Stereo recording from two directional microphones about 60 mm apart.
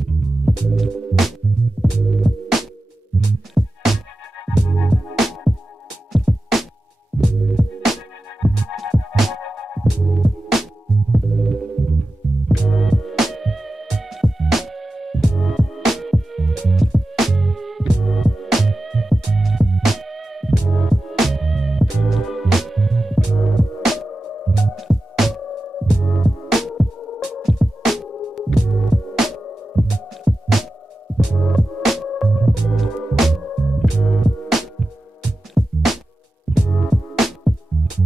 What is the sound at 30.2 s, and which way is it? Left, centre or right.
Music, centre.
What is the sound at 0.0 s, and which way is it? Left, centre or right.
Music, centre.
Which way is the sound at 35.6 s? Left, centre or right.
Centre.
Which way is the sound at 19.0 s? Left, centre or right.
Centre.